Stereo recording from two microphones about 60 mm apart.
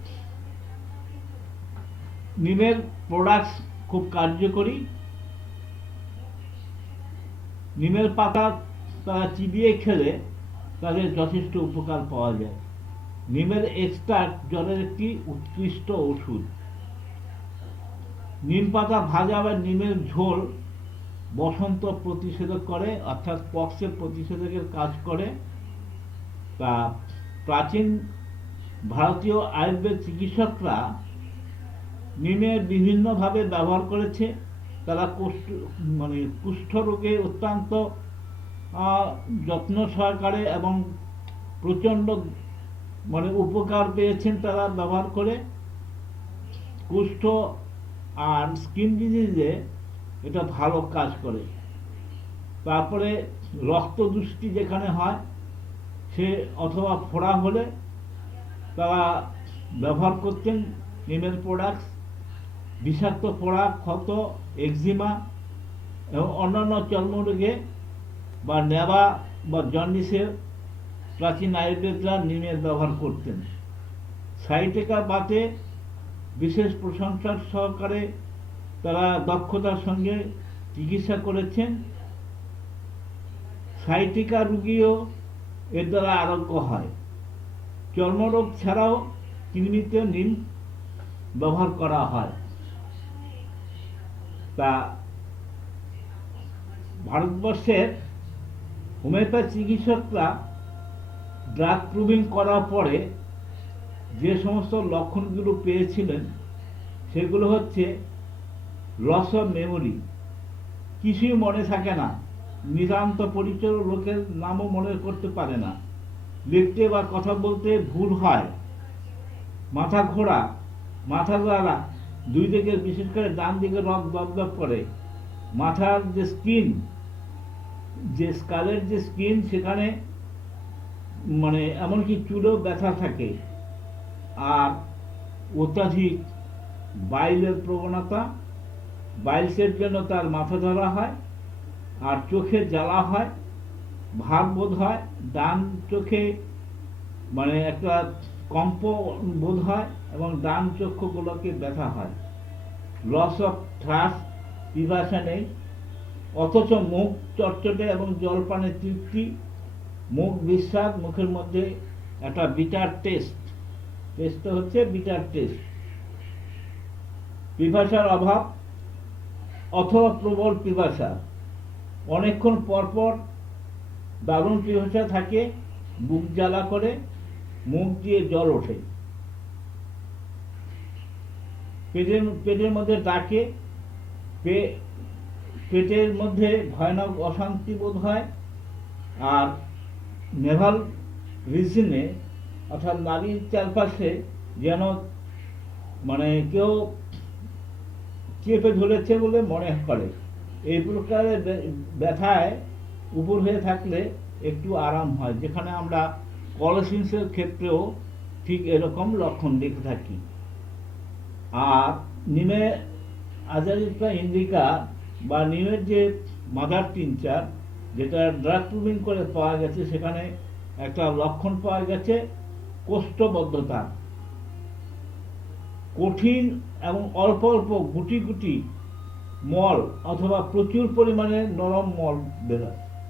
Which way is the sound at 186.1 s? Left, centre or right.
Right.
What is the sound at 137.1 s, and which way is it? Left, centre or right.
A man's voice, right.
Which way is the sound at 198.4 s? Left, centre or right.
Right.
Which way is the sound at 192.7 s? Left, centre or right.
Right.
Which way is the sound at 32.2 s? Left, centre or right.
Right.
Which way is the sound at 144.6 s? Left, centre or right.
Right.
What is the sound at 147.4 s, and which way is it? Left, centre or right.
Speech, right.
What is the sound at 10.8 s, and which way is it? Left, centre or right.
Speech, right.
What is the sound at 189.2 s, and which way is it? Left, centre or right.
A man's voice, right.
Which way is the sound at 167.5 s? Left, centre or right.
Right.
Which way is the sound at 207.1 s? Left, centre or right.
Right.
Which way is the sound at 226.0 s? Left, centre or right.
Right.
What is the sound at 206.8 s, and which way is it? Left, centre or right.
Speech, centre.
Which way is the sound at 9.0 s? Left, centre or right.
Right.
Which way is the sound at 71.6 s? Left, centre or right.
Right.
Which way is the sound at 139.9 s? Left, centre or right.
Right.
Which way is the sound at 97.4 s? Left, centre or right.
Right.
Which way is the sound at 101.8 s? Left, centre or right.
Right.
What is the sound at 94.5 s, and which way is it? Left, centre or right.
Speech, centre.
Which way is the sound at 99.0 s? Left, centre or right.
Right.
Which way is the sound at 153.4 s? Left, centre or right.
Right.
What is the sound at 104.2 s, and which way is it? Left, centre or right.
A man's voice, right.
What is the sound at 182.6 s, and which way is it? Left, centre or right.
A man's voice, right.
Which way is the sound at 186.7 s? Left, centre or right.
Right.